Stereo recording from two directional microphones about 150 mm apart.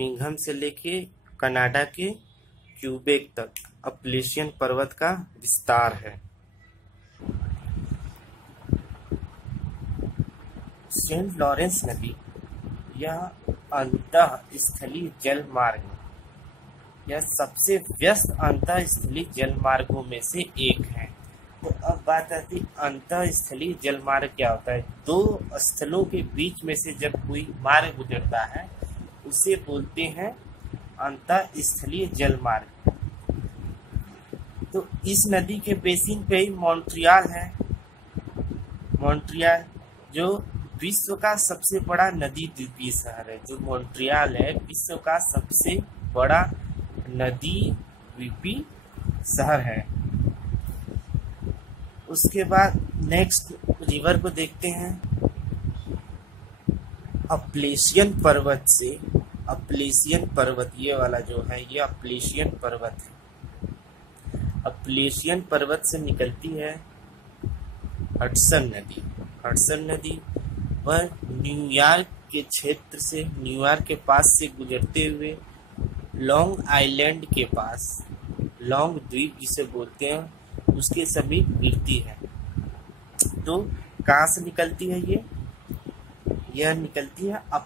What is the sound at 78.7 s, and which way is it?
Speech, 25° right (ahead or behind).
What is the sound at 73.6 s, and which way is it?
Speech, 30° right (ahead or behind).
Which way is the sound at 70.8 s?
35° right (ahead or behind).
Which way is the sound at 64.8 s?
25° right (ahead or behind).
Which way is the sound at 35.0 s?
Centre (ahead or behind).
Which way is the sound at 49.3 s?
Centre (ahead or behind).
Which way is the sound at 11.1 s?
15° left (ahead or behind).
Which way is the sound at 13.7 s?
10° left (ahead or behind).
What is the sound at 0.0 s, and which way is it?
Speech, 15° left (ahead or behind).